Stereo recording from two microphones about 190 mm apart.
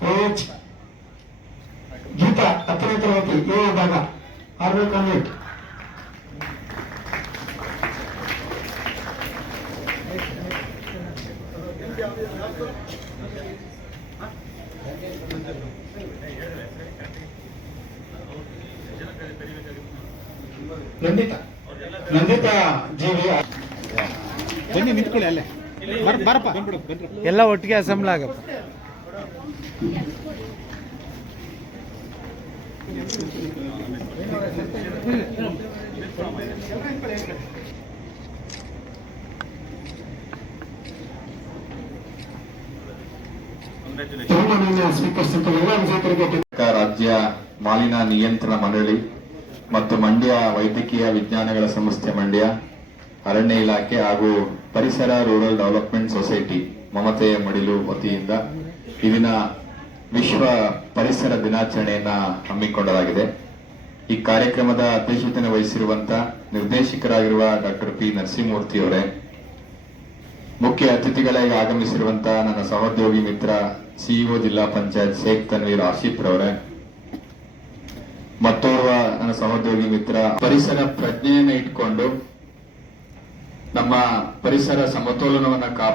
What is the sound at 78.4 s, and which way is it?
Speech, 15° left (ahead or behind).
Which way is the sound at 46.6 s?
15° left (ahead or behind).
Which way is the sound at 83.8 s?
25° left (ahead or behind).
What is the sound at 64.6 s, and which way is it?
Speech, 15° left (ahead or behind).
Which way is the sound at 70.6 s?
15° left (ahead or behind).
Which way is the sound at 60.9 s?
15° left (ahead or behind).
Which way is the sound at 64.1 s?
15° left (ahead or behind).